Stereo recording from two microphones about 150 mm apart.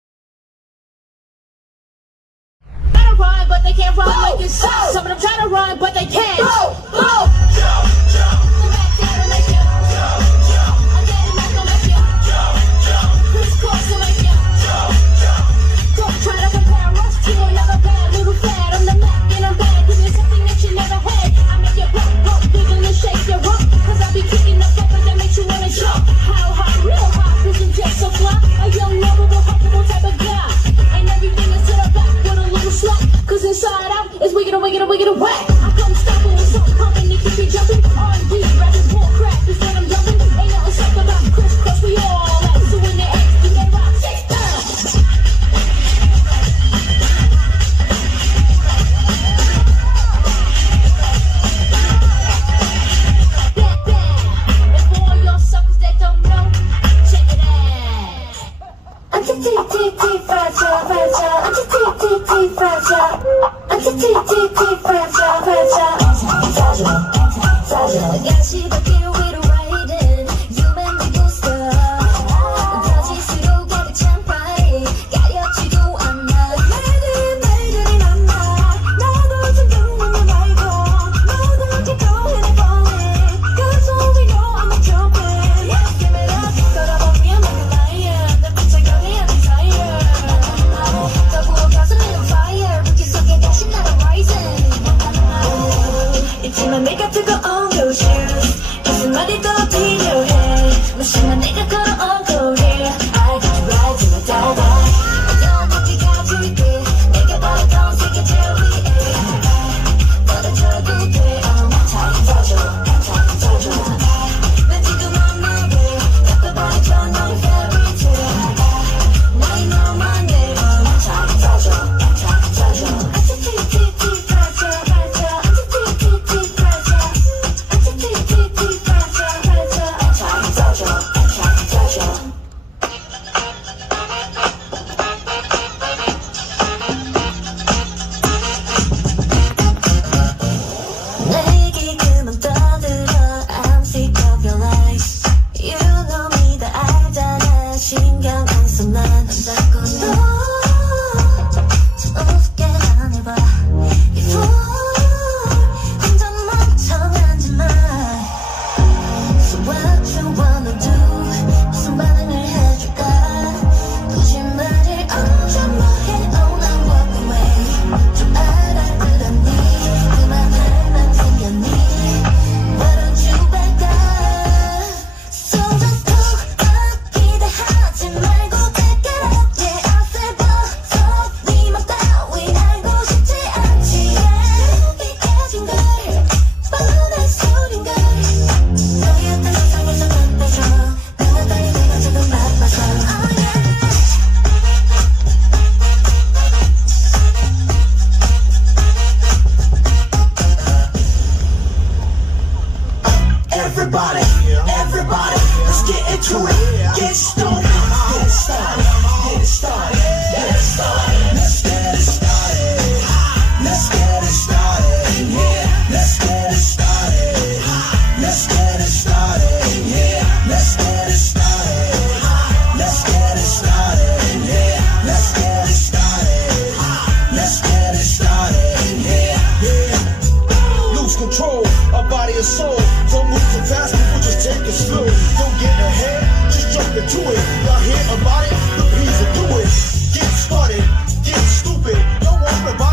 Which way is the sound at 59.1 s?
30° right (ahead or behind).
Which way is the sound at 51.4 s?
30° right (ahead or behind).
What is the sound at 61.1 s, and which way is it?
Music, 30° right (ahead or behind).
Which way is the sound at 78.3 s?
20° right (ahead or behind).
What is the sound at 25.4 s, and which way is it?
Music, 30° right (ahead or behind).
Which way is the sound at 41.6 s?
30° right (ahead or behind).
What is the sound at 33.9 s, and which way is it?
Music, 30° right (ahead or behind).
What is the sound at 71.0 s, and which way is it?
Music, 30° right (ahead or behind).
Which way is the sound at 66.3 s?
25° right (ahead or behind).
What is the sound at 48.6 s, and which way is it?
Music, 30° right (ahead or behind).